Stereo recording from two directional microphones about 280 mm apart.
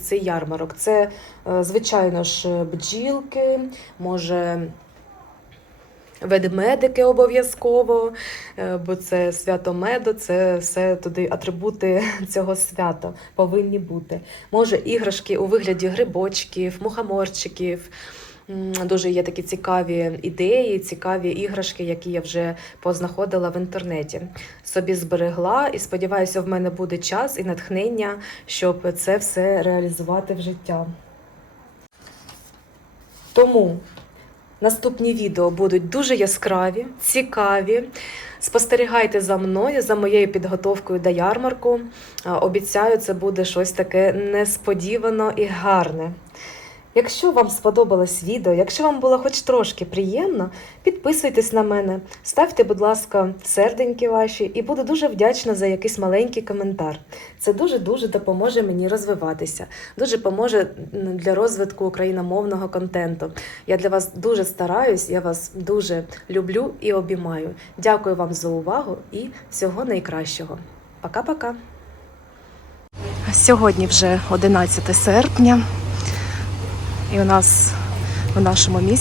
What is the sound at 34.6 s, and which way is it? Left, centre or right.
A woman's voice, centre.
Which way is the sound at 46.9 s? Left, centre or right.
Centre.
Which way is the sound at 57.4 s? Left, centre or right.
Centre.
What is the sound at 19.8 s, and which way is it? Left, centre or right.
A woman's voice, centre.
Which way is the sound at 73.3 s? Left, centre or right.
Centre.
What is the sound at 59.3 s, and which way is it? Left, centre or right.
A woman's voice, centre.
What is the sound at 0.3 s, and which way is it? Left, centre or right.
Speech, centre.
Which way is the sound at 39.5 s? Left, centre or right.
Centre.